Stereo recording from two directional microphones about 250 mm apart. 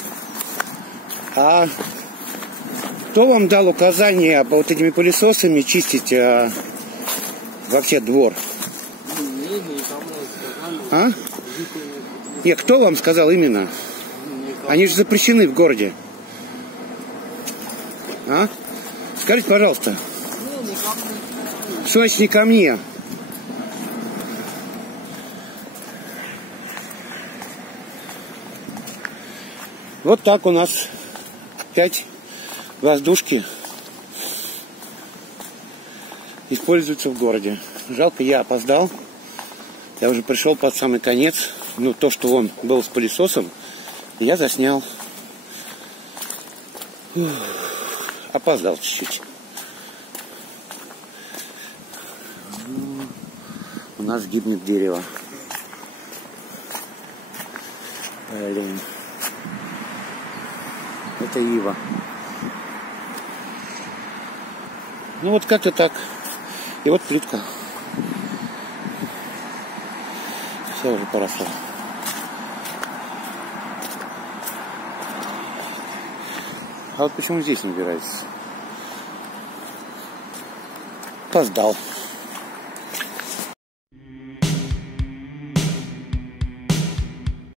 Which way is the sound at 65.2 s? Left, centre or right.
Right.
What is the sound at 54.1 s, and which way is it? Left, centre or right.
Speech, centre.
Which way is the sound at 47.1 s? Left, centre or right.
Right.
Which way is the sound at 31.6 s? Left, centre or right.
Right.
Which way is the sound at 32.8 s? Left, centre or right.
Right.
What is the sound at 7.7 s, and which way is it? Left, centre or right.
Speech, right.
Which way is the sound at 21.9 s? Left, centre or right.
Right.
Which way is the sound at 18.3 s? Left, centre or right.
Right.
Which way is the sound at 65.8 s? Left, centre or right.
Right.